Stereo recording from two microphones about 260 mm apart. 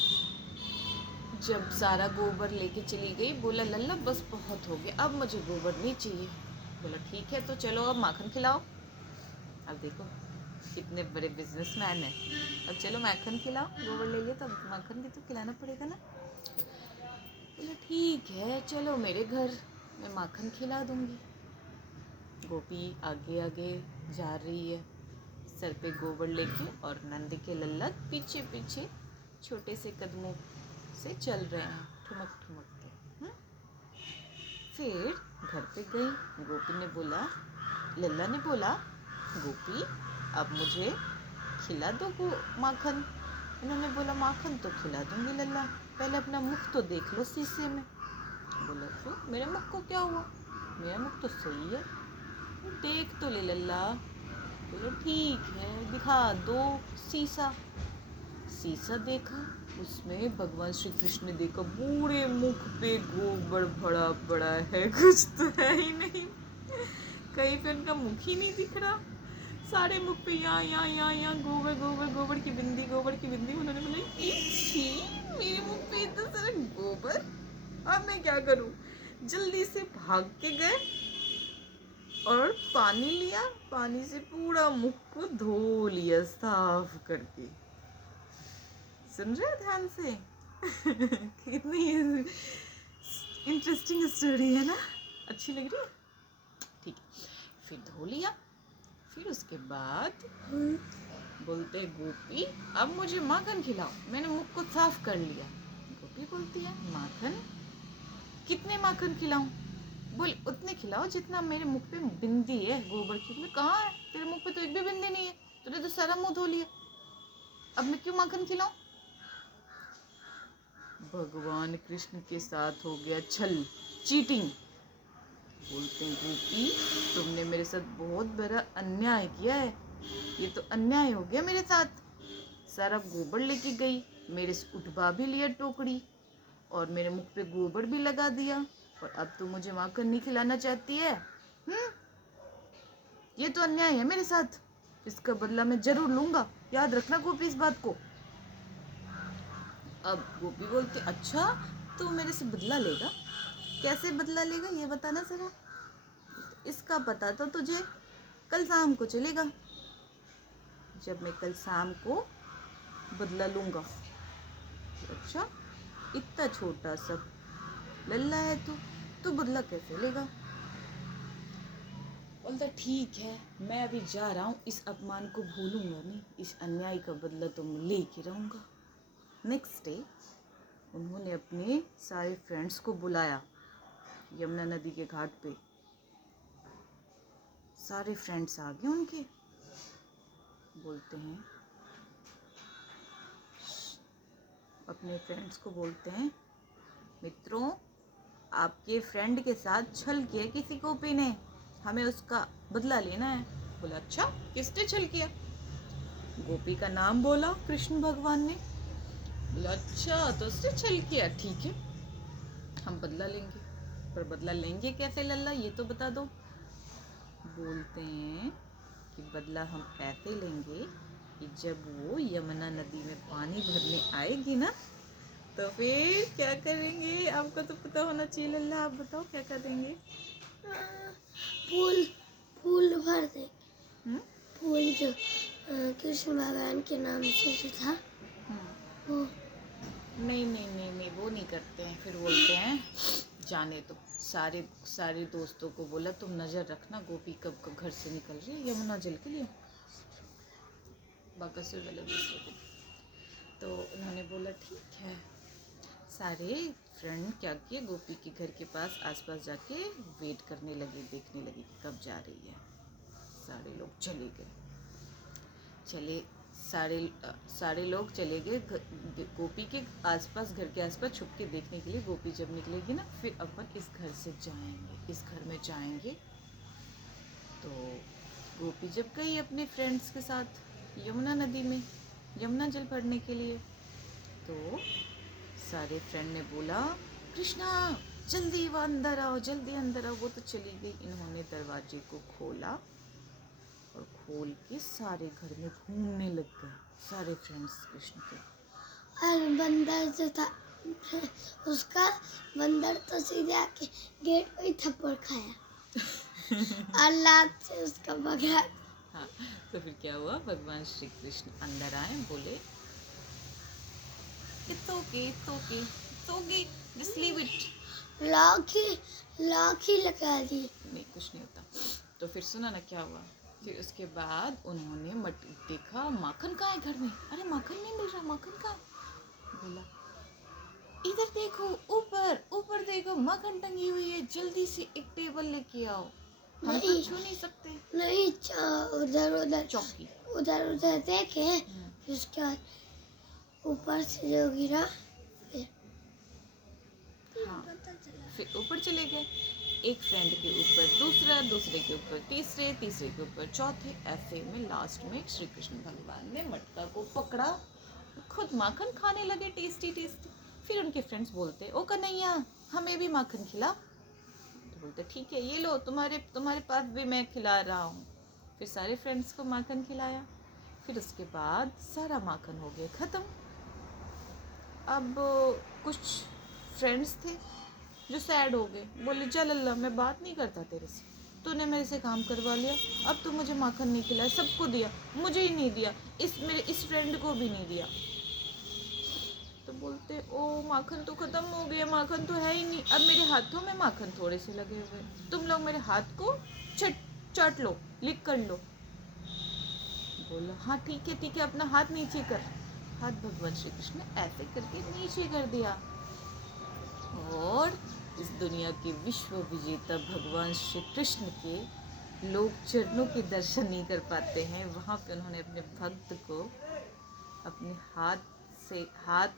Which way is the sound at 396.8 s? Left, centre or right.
Centre.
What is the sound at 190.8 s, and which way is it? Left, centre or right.
A woman's voice, centre.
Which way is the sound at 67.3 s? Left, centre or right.
Centre.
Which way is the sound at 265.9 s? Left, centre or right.
Centre.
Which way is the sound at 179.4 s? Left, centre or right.
Centre.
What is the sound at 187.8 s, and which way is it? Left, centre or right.
A woman's voice, centre.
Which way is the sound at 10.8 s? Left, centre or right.
Centre.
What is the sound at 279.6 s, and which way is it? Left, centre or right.
A woman's voice, centre.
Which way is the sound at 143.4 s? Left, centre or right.
Centre.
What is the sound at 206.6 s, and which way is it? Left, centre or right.
A woman's voice, centre.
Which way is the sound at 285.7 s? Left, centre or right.
Centre.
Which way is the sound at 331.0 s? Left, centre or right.
Centre.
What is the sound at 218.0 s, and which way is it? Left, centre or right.
Speech, centre.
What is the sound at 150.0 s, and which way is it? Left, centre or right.
A woman's voice, centre.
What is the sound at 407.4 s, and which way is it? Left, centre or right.
Speech, centre.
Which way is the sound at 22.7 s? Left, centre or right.
Centre.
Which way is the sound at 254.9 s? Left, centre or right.
Centre.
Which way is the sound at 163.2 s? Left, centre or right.
Centre.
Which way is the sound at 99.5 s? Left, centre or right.
Centre.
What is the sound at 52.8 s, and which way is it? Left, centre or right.
Speech, centre.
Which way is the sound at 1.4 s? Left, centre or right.
Centre.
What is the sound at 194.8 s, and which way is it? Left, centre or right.
A woman's voice, centre.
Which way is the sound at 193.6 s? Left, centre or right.
Centre.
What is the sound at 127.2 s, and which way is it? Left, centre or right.
A woman's voice, centre.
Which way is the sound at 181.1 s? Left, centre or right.
Centre.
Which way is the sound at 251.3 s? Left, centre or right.
Centre.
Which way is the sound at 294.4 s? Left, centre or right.
Centre.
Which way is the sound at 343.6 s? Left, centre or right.
Centre.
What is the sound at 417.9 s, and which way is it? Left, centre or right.
Speech, centre.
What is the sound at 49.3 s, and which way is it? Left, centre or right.
Speech, centre.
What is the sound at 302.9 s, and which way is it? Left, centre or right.
A woman's voice, centre.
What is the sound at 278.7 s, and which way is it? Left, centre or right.
A woman's voice, centre.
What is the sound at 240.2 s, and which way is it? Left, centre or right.
Speech, centre.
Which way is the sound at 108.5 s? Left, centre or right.
Centre.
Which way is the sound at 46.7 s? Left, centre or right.
Centre.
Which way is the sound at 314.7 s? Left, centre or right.
Left.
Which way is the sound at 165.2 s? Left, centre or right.
Centre.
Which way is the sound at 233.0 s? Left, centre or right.
Centre.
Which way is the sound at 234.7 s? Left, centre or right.
Centre.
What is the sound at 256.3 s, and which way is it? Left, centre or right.
A woman's voice, centre.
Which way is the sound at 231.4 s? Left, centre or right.
Centre.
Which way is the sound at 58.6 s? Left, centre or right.
Centre.